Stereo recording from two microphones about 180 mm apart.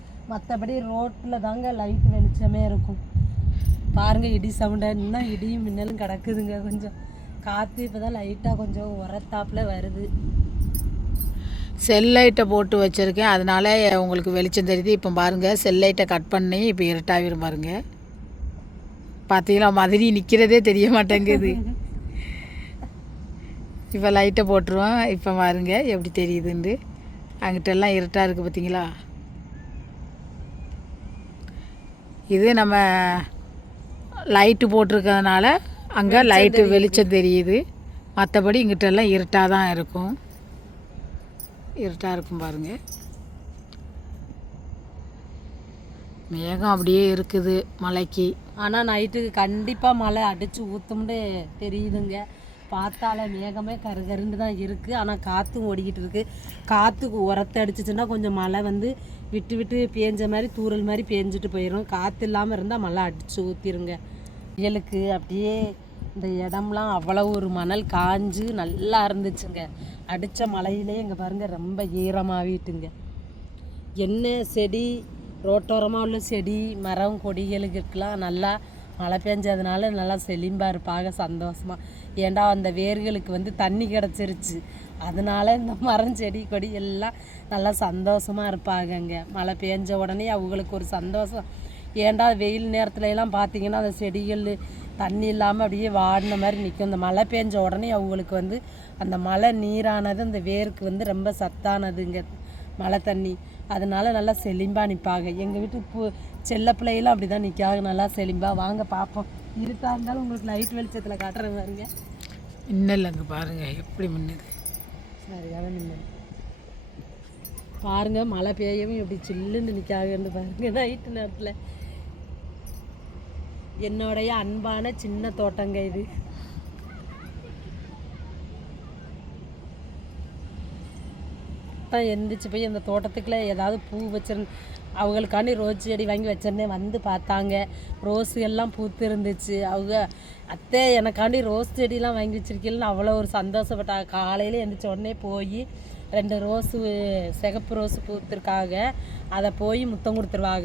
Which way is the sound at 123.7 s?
35° left (ahead or behind).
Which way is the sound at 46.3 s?
5° right (ahead or behind).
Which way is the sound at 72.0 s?
15° left (ahead or behind).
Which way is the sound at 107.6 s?
40° right (ahead or behind).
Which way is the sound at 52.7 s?
5° right (ahead or behind).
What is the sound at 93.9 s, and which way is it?
A woman's voice, 10° right (ahead or behind).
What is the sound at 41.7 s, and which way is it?
Speech, centre (ahead or behind).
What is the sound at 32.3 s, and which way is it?
A woman's voice, 10° right (ahead or behind).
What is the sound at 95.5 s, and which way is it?
A woman's voice, 5° right (ahead or behind).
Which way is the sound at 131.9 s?
5° right (ahead or behind).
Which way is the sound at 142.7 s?
35° right (ahead or behind).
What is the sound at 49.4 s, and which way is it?
Speech, 40° right (ahead or behind).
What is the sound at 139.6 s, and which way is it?
Speech, 35° right (ahead or behind).